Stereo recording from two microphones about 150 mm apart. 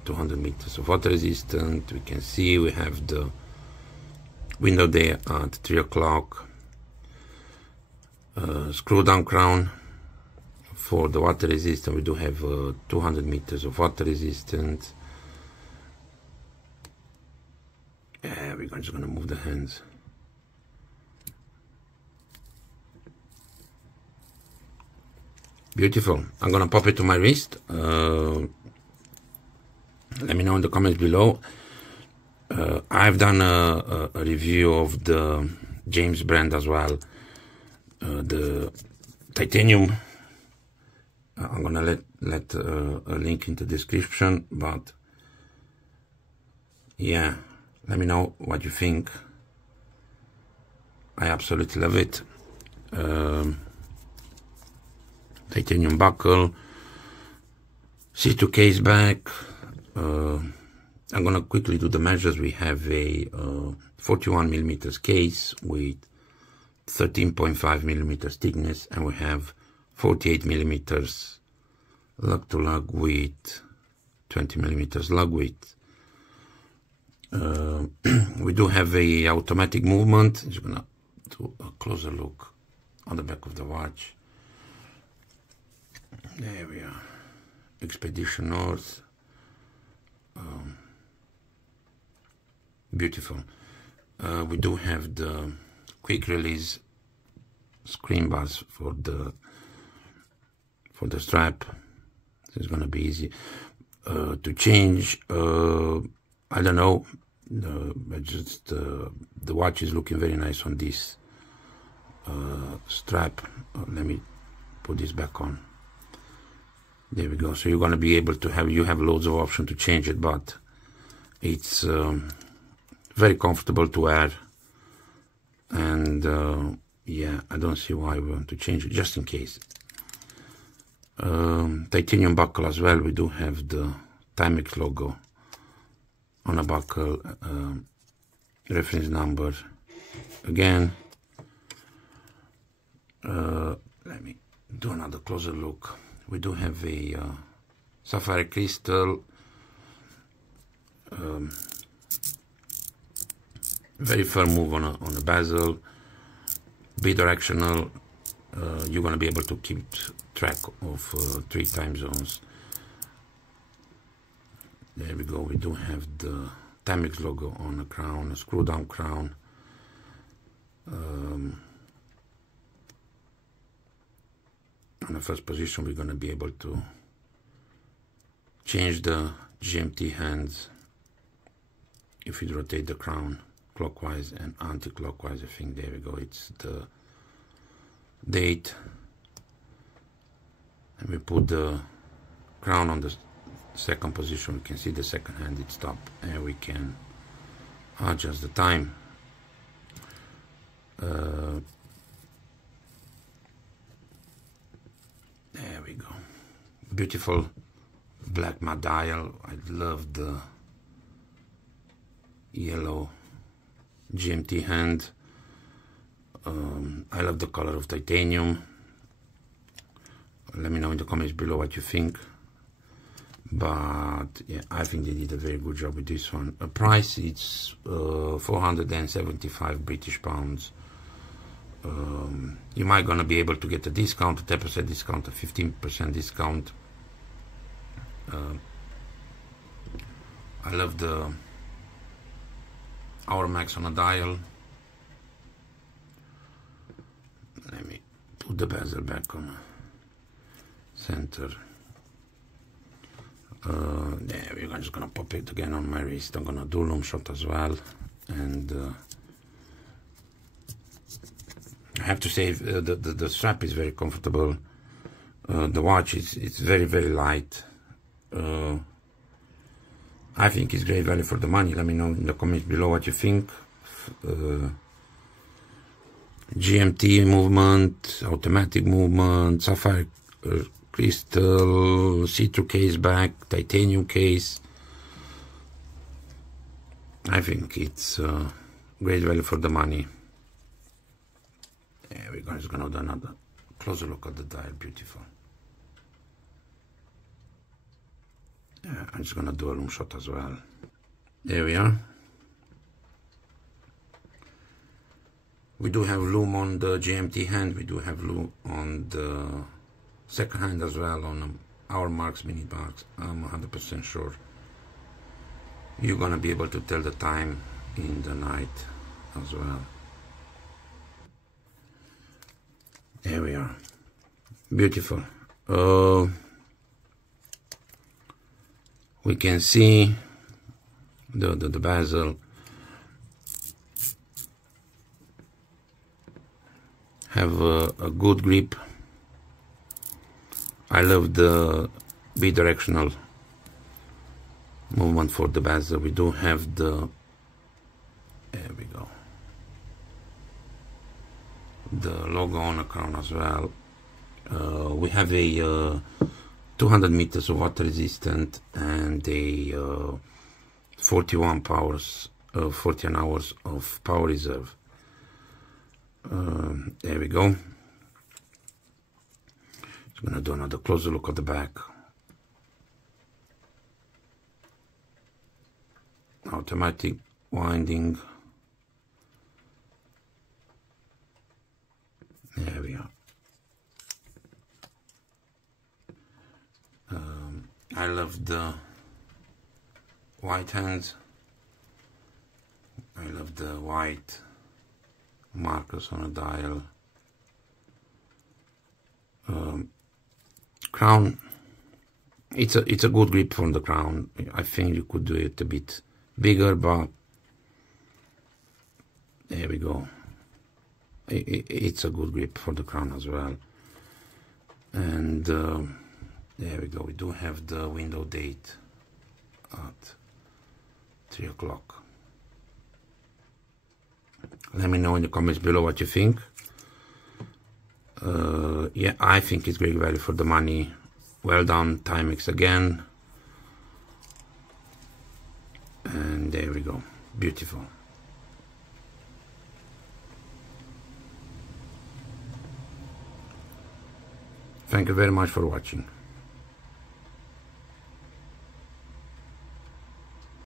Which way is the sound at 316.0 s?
15° right (ahead or behind).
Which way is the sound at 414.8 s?
10° right (ahead or behind).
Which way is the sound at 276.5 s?
Centre (ahead or behind).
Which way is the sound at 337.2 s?
5° right (ahead or behind).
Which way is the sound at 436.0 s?
10° right (ahead or behind).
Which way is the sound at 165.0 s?
10° right (ahead or behind).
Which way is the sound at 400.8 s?
5° right (ahead or behind).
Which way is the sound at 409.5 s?
10° right (ahead or behind).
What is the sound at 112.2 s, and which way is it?
Speech, 15° right (ahead or behind).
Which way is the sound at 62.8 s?
20° right (ahead or behind).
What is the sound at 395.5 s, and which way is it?
Speech, 15° right (ahead or behind).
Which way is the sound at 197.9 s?
10° right (ahead or behind).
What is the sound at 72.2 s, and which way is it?
Speech, 20° right (ahead or behind).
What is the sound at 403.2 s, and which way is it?
Speech, 10° right (ahead or behind).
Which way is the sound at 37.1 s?
Centre (ahead or behind).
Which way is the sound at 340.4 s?
10° right (ahead or behind).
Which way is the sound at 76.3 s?
5° right (ahead or behind).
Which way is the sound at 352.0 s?
10° right (ahead or behind).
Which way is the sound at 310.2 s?
15° right (ahead or behind).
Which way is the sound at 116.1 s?
5° right (ahead or behind).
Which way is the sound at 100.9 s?
10° right (ahead or behind).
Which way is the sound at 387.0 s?
20° right (ahead or behind).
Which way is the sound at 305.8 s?
15° right (ahead or behind).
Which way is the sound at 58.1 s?
Centre (ahead or behind).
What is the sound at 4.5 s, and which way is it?
Speech, 5° right (ahead or behind).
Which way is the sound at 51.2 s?
10° right (ahead or behind).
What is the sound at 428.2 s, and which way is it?
Speech, 10° right (ahead or behind).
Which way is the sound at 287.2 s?
5° right (ahead or behind).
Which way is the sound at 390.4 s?
20° right (ahead or behind).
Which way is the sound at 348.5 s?
15° right (ahead or behind).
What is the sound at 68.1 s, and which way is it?
Speech, 20° right (ahead or behind).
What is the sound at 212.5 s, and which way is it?
Speech, 10° right (ahead or behind).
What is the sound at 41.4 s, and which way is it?
Speech, 15° right (ahead or behind).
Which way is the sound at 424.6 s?
15° right (ahead or behind).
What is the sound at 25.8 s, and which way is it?
Speech, 5° right (ahead or behind).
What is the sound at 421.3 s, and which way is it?
Speech, 10° right (ahead or behind).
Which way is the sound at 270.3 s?
15° right (ahead or behind).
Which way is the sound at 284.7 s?
5° right (ahead or behind).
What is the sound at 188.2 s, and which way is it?
Speech, 10° right (ahead or behind).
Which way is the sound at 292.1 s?
5° right (ahead or behind).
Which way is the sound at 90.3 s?
10° right (ahead or behind).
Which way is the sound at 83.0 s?
15° right (ahead or behind).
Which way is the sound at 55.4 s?
5° right (ahead or behind).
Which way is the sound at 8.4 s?
5° right (ahead or behind).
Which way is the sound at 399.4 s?
15° right (ahead or behind).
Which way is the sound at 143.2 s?
10° right (ahead or behind).